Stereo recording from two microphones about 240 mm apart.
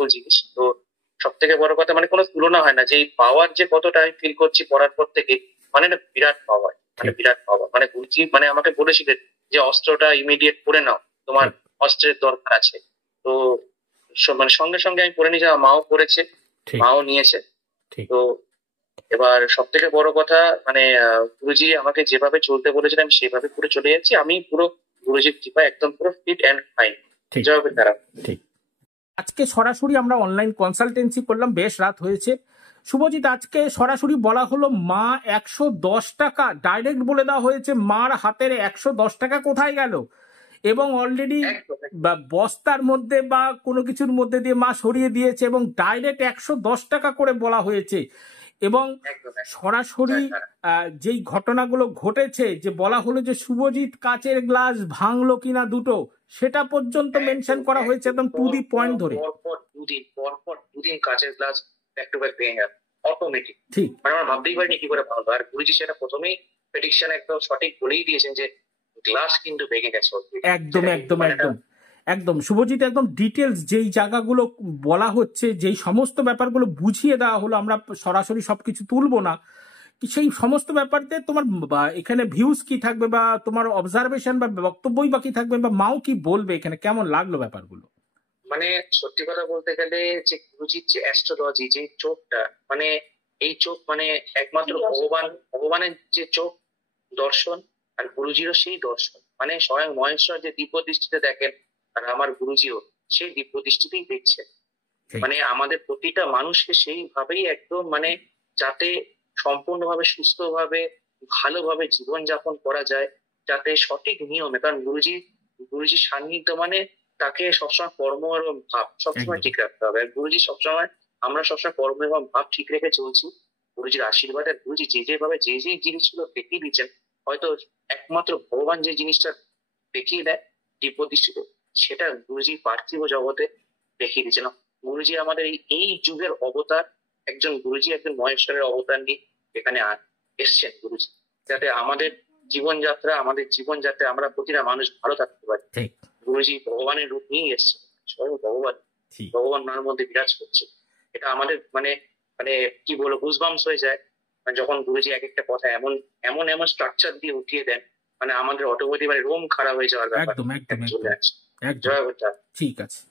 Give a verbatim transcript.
জিনিস। তো সব থেকে বড় কথা মানে কোনো তুলনা হয় না, যে এই পাওয়ার যে কতটা আমি ফিল করছি পড়ার পর থেকে, মানে একটা বিরাট পাওয়ার, মানে বিরাট পাওয়ার। মানে গুরুজি মানে আমাকে বলেছিলেন যে অস্ত্রটা ইমিডিয়েট পড়ে নাও, তোমার অস্ত্রের দরকার আছে। তো মানে সঙ্গে সঙ্গে আমি পড়ে নিয়েছি, মাও পড়েছে, মাও নিয়েছে। তো এবার সব থেকে বড় কথা মানে গুরুজি আমাকে যেভাবে চলতে বলেছিলেন আমি সেভাবে পুরো চলে যাচ্ছি। আমি পুরো গুরুজির কৃপায় একদম পুরো ফিট অ্যান্ড ফাইন। ঠিক। আজকে সরাসরি আমরা অনলাইন কনসালটেন্সি করলাম, বেশ রাত হয়েছে। শুভজিৎ, আজকে সরাসরি বলা হলো মা একশো দশ টাকা ডাইরেক্ট বলে দেওয়া হয়েছে, মার হাতের একশো দশ টাকা কোথায় গেল, এবং অলরেডি বস্তার মধ্যে বা কোনো কিছুর মধ্যে দিয়ে মা সরিয়ে দিয়েছে, এবং ডাইরেক্ট একশো দশ টাকা করে বলা হয়েছে। এবং সরাসরি যেই ঘটনাগুলো ঘটেছে, যে বলা হলো যে শুভজিৎ কাচের গ্লাস ভাঙলো কিনা দুটো, সেটা পর্যন্ত মেনশন করা হয়েছে একদম টু দি পয়েন্ট ধরে। দুদিন পর পর দুদিন কাচের গ্লাস ব্যাক টু ব্যাক ভেঙে গেল অটোমেটিক। ঠিক, মানে আমরা ভাবতেই পারিনি কি করে ভাঙলো। আর গুরুজি সেটা প্রথমেই প্রেডিকশন একদম সঠিক বলেই দিয়েছেন যে গ্লাস কিন্তু ভেঙে গেছে একদম একদম একদম একদম শুভজিৎ একদম ডিটেলস যেই জায়গাগুলো বলা হচ্ছে, যেই সমস্ত ব্যাপারগুলো বুঝিয়ে দেওয়া হলো, আমরা সরাসরি সবকিছু তুলবো না, সেই সমস্ত ব্যাপারতে তোমার এখানে ভিউজ কি থাকবে, বা তোমার অবজারভেশন বা বক্তব্যই বা কি থাকবে, বা মাও কি বলবে, এখানে কেমন লাগলো ব্যাপারগুলো? মানে সত্যি কথা বলতে গেলে যে গুরুজির যে অ্যাস্ট্রোলজি, যে চোখটা, মানে এই চোখ মানে একমাত্র ভগবান ভগবানের যে চোখ দর্শন, আর গুরুজিরও সেই দর্শন, মানে স্বয়ং মহেশ্বর যে দিব্য দৃষ্টিতে দেখেন, আর আমার গুরুজিও সেই দিব্য দৃষ্টিতেই দেখছেন। মানে আমাদের প্রতিটা মানুষকে সেইভাবেই একদম মানে যাতে সম্পূর্ণভাবে সুস্থভাবে ভালোভাবে জীবনযাপন করা যায়, যাতে সঠিক নিয়মে, কারণ গুরুজি গুরুজির সান্নিধ্য মানে তাকে সবসময় কর্ম এবং ভাব সবসময় ঠিক রাখতে হবে। আর গুরুজি সবসময়, আমরা সবসময় কর্ম এবং ভাব ঠিক রেখে চলছি গুরুজির আশীর্বাদে। গুরুজি যে যেভাবে যে যে জিনিসগুলো দেখিয়ে দিচ্ছেন, হয়তো একমাত্র ভগবান যে জিনিসটা দেখিয়ে দেয় দিব্য দৃষ্টিতে, সেটা গুরুজি পার্থিব জগতে দেখিয়ে দিচ্ছেন। গুরুজি আমাদের এই যুগের অবতার, একজন গুরুজি একজন মহেশ্বরের অবতার নিয়ে এখানে এসছেন গুরুজি, যাতে আমাদের জীবনযাত্রা আমাদের জীবনযাত্রা আমরা প্রতিটা মানুষ ভালো থাকতে পারি। গুরুজি ভগবানের রূপ নিয়ে এসছেন, স্বয়ং ভগবান ভগবান মার মধ্যে বিরাজ করছে। এটা আমাদের মানে মানে কি বলবো, গুজবাম্পস হয়ে যায় যখন গুরুজি এক একটা কথা এমন এমন এমন স্ট্রাকচার দিয়ে উঠিয়ে দেন, মানে আমাদের অটোমেটিক মানে রোম খারাপ হয়ে যাওয়ার ব্যাপার চলে আসে। ঠিক আছে।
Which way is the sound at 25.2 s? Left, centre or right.
Centre.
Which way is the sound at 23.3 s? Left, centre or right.
Centre.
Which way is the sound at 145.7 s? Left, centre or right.
Centre.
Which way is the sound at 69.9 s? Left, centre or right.
Centre.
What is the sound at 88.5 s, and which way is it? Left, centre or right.
Speech, centre.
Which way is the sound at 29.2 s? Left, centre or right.
Centre.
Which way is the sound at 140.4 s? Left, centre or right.
Centre.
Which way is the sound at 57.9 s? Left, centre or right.
Centre.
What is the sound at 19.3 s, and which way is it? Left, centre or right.
Speech, centre.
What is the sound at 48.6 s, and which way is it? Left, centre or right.
Speech, centre.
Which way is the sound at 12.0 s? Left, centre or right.
Centre.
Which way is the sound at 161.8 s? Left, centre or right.
Centre.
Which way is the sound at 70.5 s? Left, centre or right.
Centre.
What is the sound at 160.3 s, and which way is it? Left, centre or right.
Speech, centre.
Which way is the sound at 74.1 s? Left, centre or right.
Centre.